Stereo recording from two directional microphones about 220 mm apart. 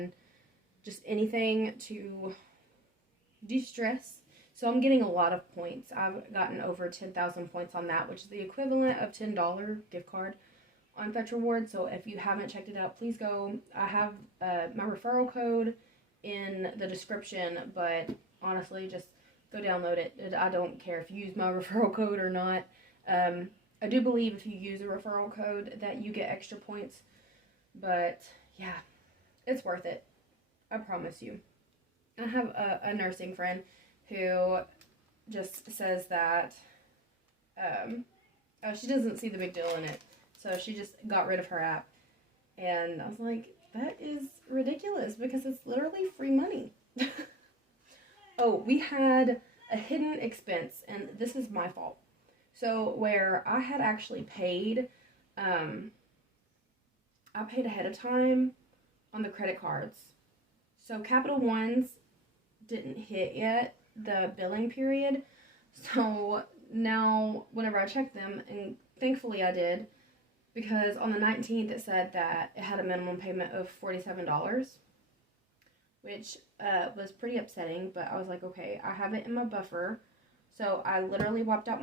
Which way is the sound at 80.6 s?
40° right (ahead or behind).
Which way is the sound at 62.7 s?
35° right (ahead or behind).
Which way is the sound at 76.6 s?
35° right (ahead or behind).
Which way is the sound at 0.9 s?
40° right (ahead or behind).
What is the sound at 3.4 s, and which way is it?
Speech, 40° right (ahead or behind).